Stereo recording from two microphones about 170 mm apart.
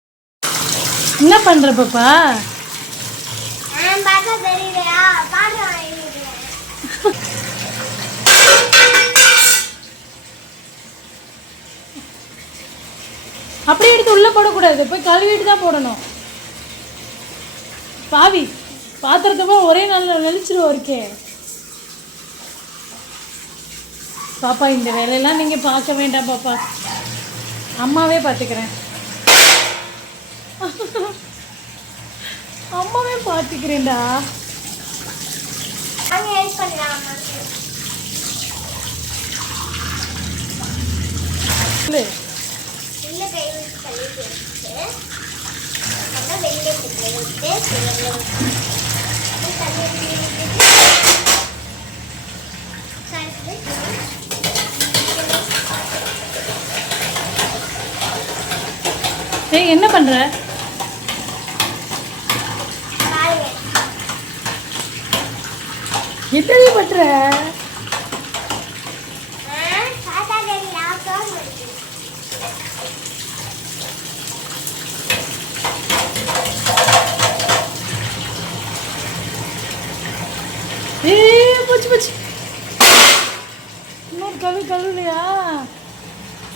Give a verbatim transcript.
என்ன பண்ற பாப்பா? அப்படியே எடுத்து உள்ள போடக்கூடாது, போய் கழுவிட்டு தான் போடணும். பாவி பாத்திரத்தப்போ ஒரே நாள்ல நெளிச்சிருவோம் இருக்கே. பாப்பா இந்த வேலையெல்லாம் நீங்கள் பார்க்க வேண்டாம் பாப்பா, அம்மாவே பார்த்துக்கிறேன். அம்மாவே பார்த்துக்கிறேன்டா. ஏய் என்ன பண்ற? எப்படி பண்ற? ஏய் போச்சு போச்சு. இன்னொரு கழுவு கழுவுலையா?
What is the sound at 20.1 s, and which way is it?
A woman's voice, 25° left (ahead or behind).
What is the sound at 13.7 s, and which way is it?
A woman's voice, 20° left (ahead or behind).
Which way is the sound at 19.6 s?
45° left (ahead or behind).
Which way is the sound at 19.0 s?
35° left (ahead or behind).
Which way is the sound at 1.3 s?
5° right (ahead or behind).